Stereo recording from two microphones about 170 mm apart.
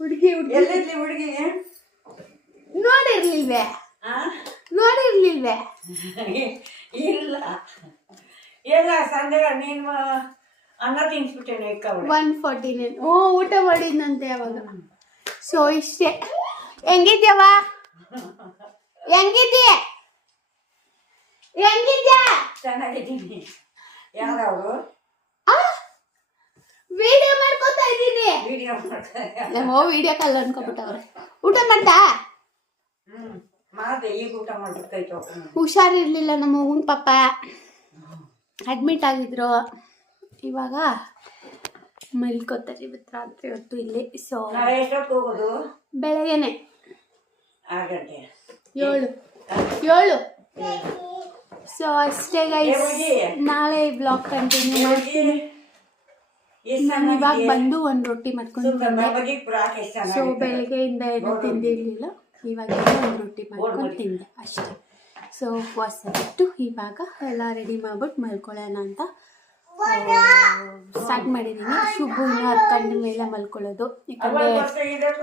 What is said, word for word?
ಹುಡುಗಿ ಎಲ್ಲಿರ್ಲಿ ಹುಡುಗಿಗೆ ನೋಡಿರ್ಲಿಲ್ವೇ ನೋಡಿರ್ಲಿಲ್ವೇ ಇಲ್ಲ ಎಲ್ಲ ಸಂಜೆ ನೀನು ಅನ್ನ ತಿನ್ಸ್ಬಿಟ್ಟೇನೆ ಒನ್ ಫಾರ್ಟಿ ನೈನ್ ಓ ಊಟ ಮಾಡಿದ್ನಂತೆ ಅವಾಗ ಸೊ ಇಷ್ಟೇ ಹೆಂಗಿದ್ಯವ ಹೆಂಗಿದ್ಯ ಹೆಂಗಿದ್ಯ ಚೆನ್ನಾಗಿದ್ದೀನಿ ಯಾರವರು ವಿಡಿಯೋ ಮಾಡ್ಕೊತಾ ಇದ್ದೀನಿ ವಿಡಿಯೋ ಮಾಡ್ತಾ ಓ ವಿಡಿಯೋ ಕಾಲ್ ಅನ್ಕೊಬಿಟ್ಟವ್ರೆ ಊಟ ಮಾಡ್ತಾ ಹ್ಮ್ ಮಾಡ್ದೆ ಈಗ ಊಟ ಮಾಡ್ಬೇಕಾಯ್ತು ಹುಷಾರಿರ್ಲಿಲ್ಲ ನಮ್ಮ ಮಗನ ಪಾಪ ಅಡ್ಮಿಟ್ ಆಗಿದ್ರು ಇವಾಗ ಮಲ್ಕೋತಾರೆ ಇವತ್ತು ರಾತ್ರಿ ಹೊತ್ತು ಇಲ್ಲಿ ಸೊ ಎಷ್ಟೊತ್ತು ಹೋಗೋದು ಬೆಳಗ್ಗೆನೆ ಆರು ಗಂಟೆ ಏಳು ಏಳು ಸೊ ಅಷ್ಟೇ ಗೈಸ್ ನಾಳೆ ಬ್ಲಾಗ್ ಕಂಟಿನ್ಯೂ ಮಾಡ್ತೀನಿ ನಾನು ಇವಾಗ ಬಂದು ಒಂದು ರೊಟ್ಟಿ ಮಾಡ್ಕೊಂಡು ಸೊ ಬೆಳಗ್ಗೆಯಿಂದ ಏನೂ ತಿಂದಿರಲಿಲ್ಲ ಇವಾಗ ಒಂದು ರೊಟ್ಟಿ ಮಾಡ್ಕೊಂಡು ತಿಂದೆ ಅಷ್ಟೇ ಸೊ ಉಪವಾಸ ಬಿಟ್ಟು ಇವಾಗ ಎಲ್ಲ ರೆಡಿ ಮಾಡ್ಬಿಟ್ಟು ಮಲ್ಕೊಳ್ಳೋಣ ಅಂತ ಸ್ಟಾರ್ಟ್ ಮಾಡಿದ್ದೀನಿ ಶುಭ ಇನ್ನು ಹತ್ತು ಗಂಟೆ ಮೇಲೆ ಮಲ್ಕೊಳ್ಳೋದು ಯಾಕಂದರೆ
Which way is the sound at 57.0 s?
15° left (ahead or behind).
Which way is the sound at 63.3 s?
15° left (ahead or behind).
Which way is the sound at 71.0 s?
15° left (ahead or behind).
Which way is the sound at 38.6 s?
35° left (ahead or behind).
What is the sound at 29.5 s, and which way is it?
Speech, 20° left (ahead or behind).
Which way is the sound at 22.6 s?
20° right (ahead or behind).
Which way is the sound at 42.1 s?
10° left (ahead or behind).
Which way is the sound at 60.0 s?
10° left (ahead or behind).